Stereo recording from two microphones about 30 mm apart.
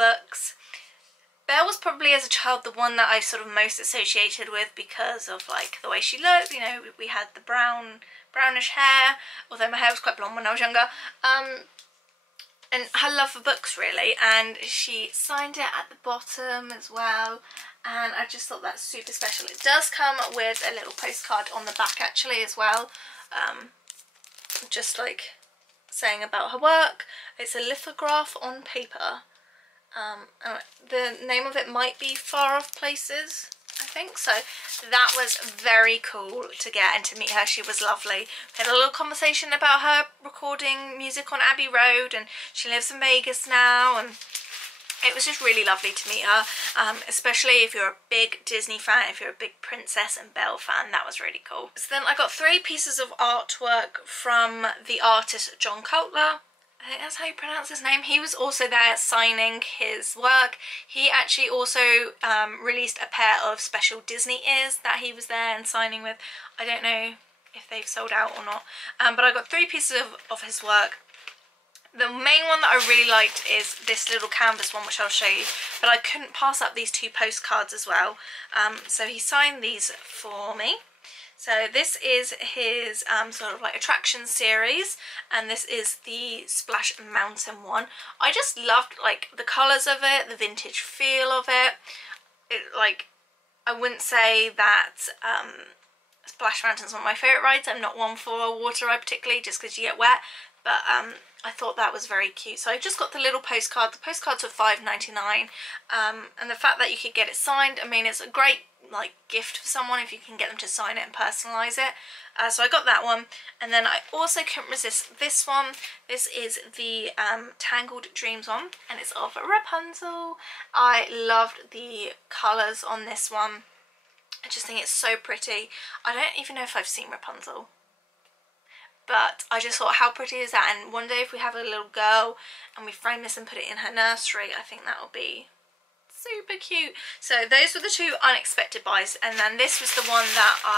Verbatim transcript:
books. Belle was probably as a child the one that I sort of most associated with because of like the way she looked. You know, we had the brown, brownish hair, although my hair was quite blonde when I was younger. Um, and her love for books really, and she signed it at the bottom as well. And I just thought that's super special. It does come with a little postcard on the back actually as well. Um, just like saying about her work. It's a lithograph on paper. Um, the name of it might be Far Off Places, I think. So that was very cool to get and to meet her. She was lovely. We had a little conversation about her recording music on Abbey Road, and she lives in Vegas now, and it was just really lovely to meet her, um, especially if you're a big Disney fan, if you're a big Princess and Belle fan. That was really cool. So then I got three pieces of artwork from the artist John Cutler. I think that's how you pronounce his name. He was also there signing his work. He actually also um, released a pair of special Disney ears that he was there and signing with. I don't know if they've sold out or not, um, but I got three pieces of, of his work. The main one that I really liked is this little canvas one, which I'll show you, but I couldn't pass up these two postcards as well. Um, so he signed these for me. So this is his um, sort of like attraction series, and this is the Splash Mountain one. I just loved like the colours of it, the vintage feel of it. It like, I wouldn't say that um, Splash Mountain's one of my favourite rides. I'm not one for a water ride particularly, just because you get wet, but um, I thought that was very cute. So I just got the little postcard. The postcards were five ninety-nine, um, and the fact that you could get it signed, I mean, it's a great like gift for someone if you can get them to sign it and personalise it. Uh, so I got that one, and then I also couldn't resist this one. This is the um, Tangled Dreams one, and it's of Rapunzel. I loved the colours on this one. I just think it's so pretty. I don't even know if I've seen Rapunzel, but I just thought, how pretty is that? And one day if we have a little girl and we frame this and put it in her nursery, I think that will be super cute. So those were the two unexpected buys, and then this was the one that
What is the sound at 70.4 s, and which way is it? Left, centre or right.
A woman's voice, centre.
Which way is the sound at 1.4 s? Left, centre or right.
Centre.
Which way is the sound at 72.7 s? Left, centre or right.
Right.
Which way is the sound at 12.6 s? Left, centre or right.
Centre.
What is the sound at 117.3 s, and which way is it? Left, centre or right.
Speech, centre.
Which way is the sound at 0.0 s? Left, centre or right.
Centre.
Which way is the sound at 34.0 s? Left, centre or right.
Centre.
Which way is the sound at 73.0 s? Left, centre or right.
Centre.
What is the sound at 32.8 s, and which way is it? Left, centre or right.
Speech, right.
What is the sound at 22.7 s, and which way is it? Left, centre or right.
Speech, centre.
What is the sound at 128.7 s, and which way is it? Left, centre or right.
Speech, centre.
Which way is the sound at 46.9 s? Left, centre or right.
Centre.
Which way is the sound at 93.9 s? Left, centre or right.
Centre.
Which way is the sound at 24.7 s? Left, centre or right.
Centre.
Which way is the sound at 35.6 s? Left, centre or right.
Centre.